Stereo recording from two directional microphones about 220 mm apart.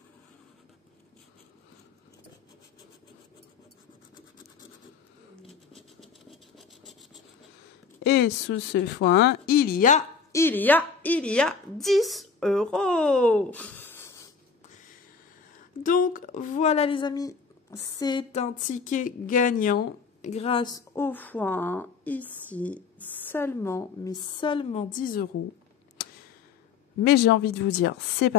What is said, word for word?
Et sous ce foin, il y a, il y a, il y a dix euros. Donc, voilà les amis, c'est un ticket gagnant grâce au foin. Ici, seulement, mais seulement dix euros. Mais j'ai envie de vous dire, c'est pas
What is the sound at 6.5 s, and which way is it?
Rub, centre (ahead or behind).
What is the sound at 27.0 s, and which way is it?
Speech, 50° left (ahead or behind).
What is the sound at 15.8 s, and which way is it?
Speech, 40° left (ahead or behind).